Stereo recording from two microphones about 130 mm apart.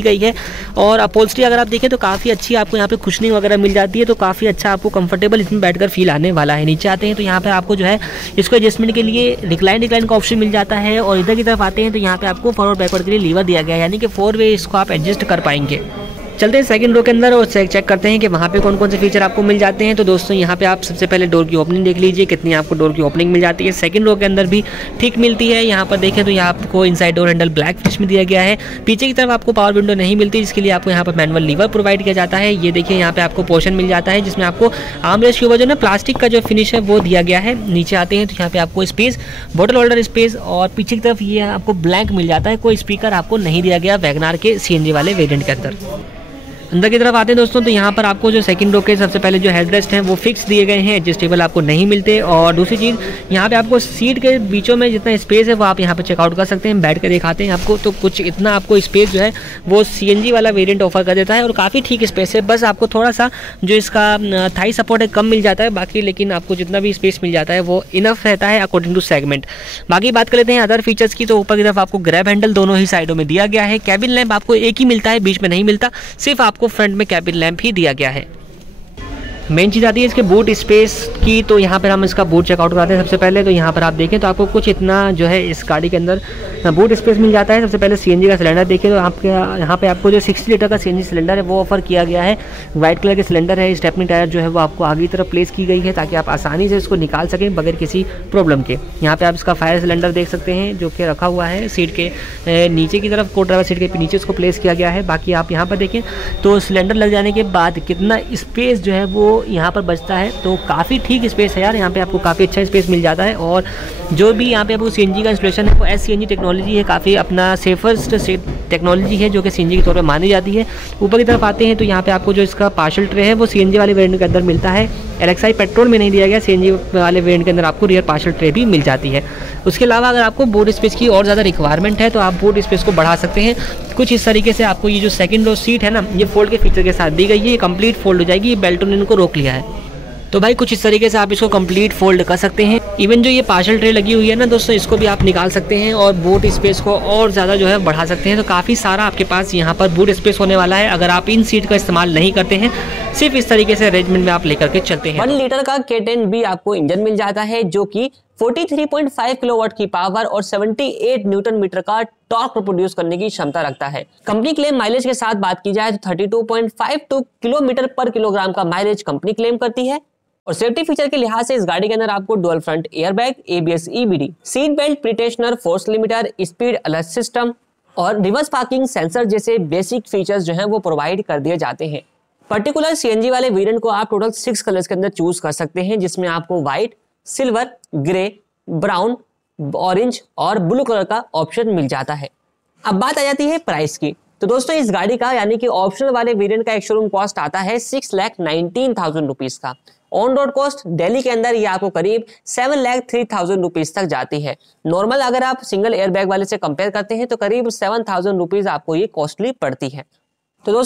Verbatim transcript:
गई है। और अपहोल्स्ट्री अगर आप देखें तो काफ़ी अच्छी आपको यहाँ पे कुशनिंग वगैरह मिल जाती है, तो काफ़ी अच्छा आपको कंफर्टेबल इसमें बैठकर फील आने वाला है। नीचे आते हैं तो यहाँ पे आपको जो है इसको एडजस्टमेंट के लिए रिक्लाइन रिक्लाइन का ऑप्शन मिल जाता है। और इधर की तरफ आते हैं तो यहाँ पे आपको फॉरवर्ड बैकवर्ड के लिए लीवर दिया गया है, यानी कि फोर वे इसको आप एडजस्ट कर पाएंगे। चलते हैं सेकंड रो के अंदर और चेक चेक करते हैं कि वहाँ पे कौन कौन से फीचर आपको मिल जाते हैं। तो दोस्तों यहाँ पे आप सबसे पहले डोर की ओपनिंग देख लीजिए, कितनी आपको डोर की ओपनिंग मिल जाती है। सेकंड रो के अंदर भी ठीक मिलती है। यहाँ पर देखें तो यहाँ आपको inside door handle black finish में दिया गया है। पीछे की तरफ आपको पावर विंडो नहीं मिलती, जिसके लिए आपको यहाँ पर मैनुअल लीवर प्रोवाइड किया जाता है। ये देखिए यहाँ पे आपको पोर्शन मिल जाता है जिसमें आपको आर्मरेस्ट के ऊपर जो है प्लास्टिक का जो फिनिश है वो दिया गया है। नीचे आते हैं तो यहाँ पे आपको स्पेस, बॉटल होल्डर स्पेस, और पीछे की तरफ ये आपको ब्लैंक मिल जाता है। कोई स्पीकर आपको नहीं दिया गया वैगनार के सीएनजी वाले वेरिएंट के अंदर। अंदर की तरफ आते हैं दोस्तों तो यहाँ पर आपको जो सेकंड रो के सबसे पहले जो हेडरेस्ट हैं वो फिक्स दिए गए हैं, एडजस्टेबल आपको नहीं मिलते। और दूसरी चीज़ यहाँ पे आपको सीट के बीचों में जितना स्पेस है वो आप यहाँ पे चेकआउट कर सकते हैं। बैठ कर दिखाते हैं आपको, तो कुछ इतना आपको स्पेस जो है वो सीएनजी वाला वेरिएंट ऑफर कर देता है और काफ़ी ठीक स्पेस है। बस आपको थोड़ा सा जो इसका थाई सपोर्ट है कम मिल जाता है, बाकी लेकिन आपको जितना भी स्पेस मिल जाता है वो इनफ रहता है अकॉर्डिंग टू सेगमेंट। बाकी बात कर लेते हैं अदर फीचर्स की, तो ऊपर की तरफ आपको ग्रैब हैंडल दोनों ही साइडों में दिया गया है। कैबिन लैंप आपको एक ही मिलता है, बीच में नहीं मिलता, सिर्फ आपको फ्रंट में कैबिन लैंप ही दिया गया है। मेन चीज़ आती है इसके बूट स्पेस की, तो यहाँ पर हम इसका बूट चेकआउट कराते हैं। सबसे पहले तो यहाँ पर आप देखें तो आपको कुछ इतना जो है इस गाड़ी के अंदर बूट स्पेस मिल जाता है। सबसे पहले सीएनजी का सिलेंडर देखिए तो आपके यहाँ पे आपको जो साठ लीटर का सीएनजी सिलेंडर है वो ऑफर किया गया है। वाइट कलर के सिलेंडर है। स्टेपनी टायर जो है वो आपको आगे की तरफ प्लेस की गई है ताकि आप आसानी से इसको निकाल सकें बगैर किसी प्रॉब्लम के। यहाँ पर आप इसका फायर सिलेंडर देख सकते हैं जो कि रखा हुआ है सीट के नीचे की तरफ, को ड्राइवर सीट के नीचे इसको प्लेस किया गया है। बाकी आप यहाँ पर देखें तो सिलेंडर लग जाने के बाद कितना स्पेस जो है वो यहाँ पर बचता है, तो काफ़ी ठीक स्पेस है यार। यहाँ पे आपको काफ़ी अच्छा स्पेस मिल जाता है। और जो भी यहाँ पे आपको सीएनजी का इंस्टॉलेशन है वो एस सीएनजी टेक्नोलॉजी है, काफ़ी अपना सेफेस्ट टेक्नोलॉजी है जो कि सीएनजी के तौर पे मानी जाती है। ऊपर की तरफ आते हैं तो यहाँ पे आपको जो इसका पार्शल ट्रे है वो सीएनजी वाले वेरिएंट के अंदर मिलता है। एलएक्सआई पेट्रोल में नहीं दिया गया, सीएनजी वाले वेरिएंट के अंदर आपको रियर पार्शल ट्रे भी मिल जाती है। उसके अलावा अगर आपको बूट स्पेस की और ज़्यादा रिक्वायरमेंट है तो आप बूट स्पेस को बढ़ा सकते हैं। कुछ इस तरीके से आपको ये जो सेकंड रो सीट है ना, ये फोल्ड के फीचर के साथ दी गई है। ये कंप्लीट फोल्ड हो जाएगी, ये बेल्टों ने इनको रोक लिया है। तो भाई कुछ इस तरीके से आप इसको कंप्लीट फोल्ड कर सकते हैं। इवन जो ये पार्शल ट्रे लगी हुई है ना दोस्तों, इसको भी आप निकाल सकते हैं और बूट स्पेस को और ज़्यादा जो है बढ़ा सकते हैं। तो काफ़ी सारा आपके पास यहाँ पर बूट स्पेस होने वाला है अगर आप इन सीट का इस्तेमाल नहीं करते हैं, सिर्फ इस तरीके से अरेंजमेंट में आप लेकर के चलते हैं। वन लीटर का के टेन बी आपको इंजन मिल जाता है जो कि तैंतालीस पॉइंट पाँच किलोवाट की पावर और अठहत्तर न्यूटन मीटर का टॉर्क प्रोड्यूस करने की क्षमता रखता है। कंपनी क्लेम माइलेज के साथ बात की जाए तो बत्तीस पॉइंट बावन किलोमीटर पर किलोग्राम का माइलेज कंपनी क्लेम करती है। और सेफ्टी फीचर के लिहाज से इस गाड़ी के अंदर आपको dual front airbag, ABS EBD, seat belt प्रीटेशनर, force limiter, speed alert system और रिवर्स पार्किंग सेंसर जैसे बेसिक फीचर्स जो हैं वो प्रोवाइड कर दिए जाते हैं। पर्टिकुलर सीएनजी वाले वेरिएंट को आप टोटल सिक्स कलर्स के अंदर चूज कर सकते हैं, जिसमें आपको white, silver, grey, brown, orange और ब्लू कलर का ऑप्शन मिल जाता है। अब बात आ जाती है प्राइस की, तो दोस्तों इस गाड़ी का यानी कि ऑप्शनल वाले वेरिएंट का एक शोरूम कॉस्ट आता है six lakh nineteen thousand rupees का। ऑन रोड कॉस्ट दिल्ली के अंदर ये आपको करीब seven lakh three thousand rupees तक जाती है। नॉर्मल अगर आप सिंगल एयरबैग वाले से कंपेयर करते हैं तो करीब सेवन थाउजेंड रुपीज आपको ये कॉस्टली पड़ती है। तो दोस्तों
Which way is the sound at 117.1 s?
5° left (ahead or behind).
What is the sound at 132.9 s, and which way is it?
Speech, centre (ahead or behind).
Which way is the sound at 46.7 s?
5° left (ahead or behind).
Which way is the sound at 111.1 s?
10° left (ahead or behind).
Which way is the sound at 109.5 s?
5° right (ahead or behind).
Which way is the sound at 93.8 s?
10° left (ahead or behind).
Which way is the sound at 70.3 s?
15° left (ahead or behind).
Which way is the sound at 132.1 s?
10° left (ahead or behind).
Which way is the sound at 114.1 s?
Centre (ahead or behind).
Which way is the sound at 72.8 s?
Centre (ahead or behind).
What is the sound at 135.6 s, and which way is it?
Speech, 15° left (ahead or behind).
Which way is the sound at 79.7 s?
5° left (ahead or behind).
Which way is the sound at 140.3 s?
5° right (ahead or behind).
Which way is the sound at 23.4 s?
5° left (ahead or behind).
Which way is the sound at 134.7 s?
5° right (ahead or behind).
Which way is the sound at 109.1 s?
20° right (ahead or behind).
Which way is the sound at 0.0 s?
5° left (ahead or behind).